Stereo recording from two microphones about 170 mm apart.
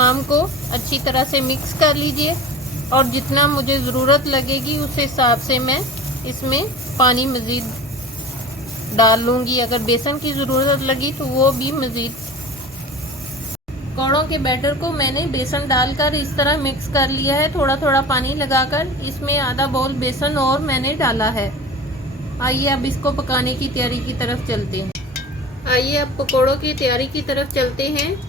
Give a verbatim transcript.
आम को अच्छी तरह से मिक्स कर लीजिए और जितना मुझे ज़रूरत लगेगी उस हिसाब से मैं इसमें पानी मज़ीद डाल लूँगी। अगर बेसन की ज़रूरत लगी तो वो भी मज़ीद। कोड़ों के बैटर को मैंने बेसन डालकर इस तरह मिक्स कर लिया है। थोड़ा थोड़ा पानी लगाकर इसमें आधा बाउल बेसन और मैंने डाला है। आइए अब इसको पकाने की तैयारी की तरफ चलते हैं। आइए अब पकौड़ों की तैयारी की तरफ चलते हैं।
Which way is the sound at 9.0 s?
25° left (ahead or behind).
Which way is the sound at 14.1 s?
25° left (ahead or behind).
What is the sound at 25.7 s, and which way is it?
A woman's voice, 70° left (ahead or behind).